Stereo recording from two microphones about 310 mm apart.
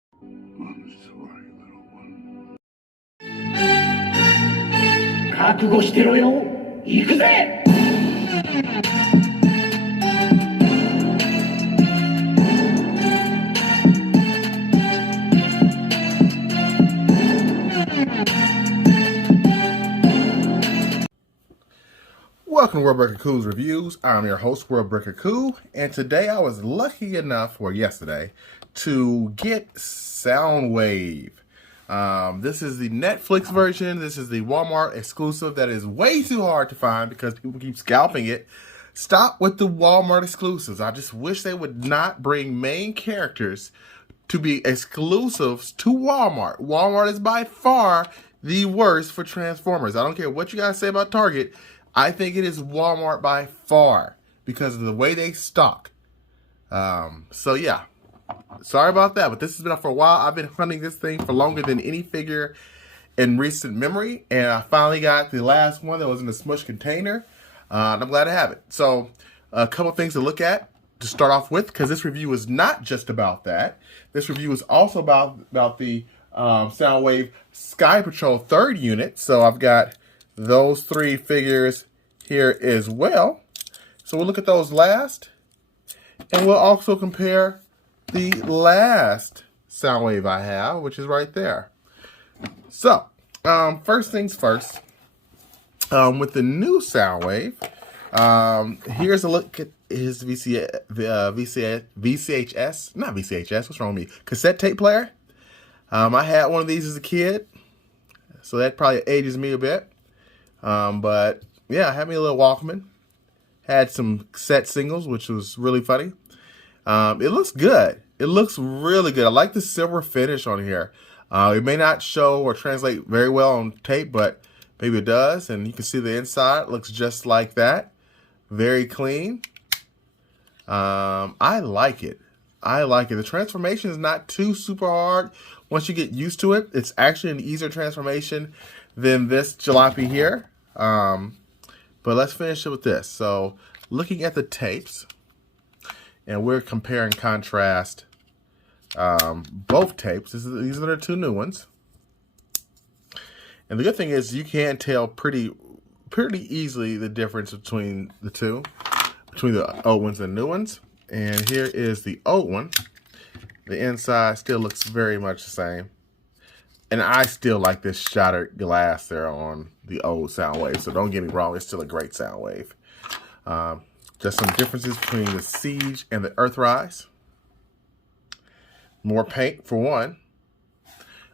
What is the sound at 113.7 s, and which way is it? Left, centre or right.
Speech, centre.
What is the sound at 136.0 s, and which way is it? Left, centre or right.
Speech, centre.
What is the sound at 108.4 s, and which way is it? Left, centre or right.
Speech, centre.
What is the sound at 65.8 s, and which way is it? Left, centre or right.
Speech, centre.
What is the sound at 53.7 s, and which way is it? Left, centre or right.
Speech, centre.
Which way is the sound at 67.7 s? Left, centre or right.
Centre.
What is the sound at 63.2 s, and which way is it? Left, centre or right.
Speech, centre.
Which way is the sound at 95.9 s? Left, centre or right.
Centre.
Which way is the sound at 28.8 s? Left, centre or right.
Right.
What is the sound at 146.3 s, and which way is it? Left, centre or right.
Speech, centre.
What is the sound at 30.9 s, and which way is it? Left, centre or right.
Speech, centre.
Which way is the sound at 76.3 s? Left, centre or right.
Right.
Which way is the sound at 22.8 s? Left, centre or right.
Centre.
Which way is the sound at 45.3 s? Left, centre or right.
Centre.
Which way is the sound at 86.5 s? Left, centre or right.
Centre.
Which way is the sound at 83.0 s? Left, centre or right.
Centre.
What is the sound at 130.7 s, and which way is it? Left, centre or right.
Speech, centre.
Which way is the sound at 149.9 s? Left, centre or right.
Centre.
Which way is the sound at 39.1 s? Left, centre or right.
Centre.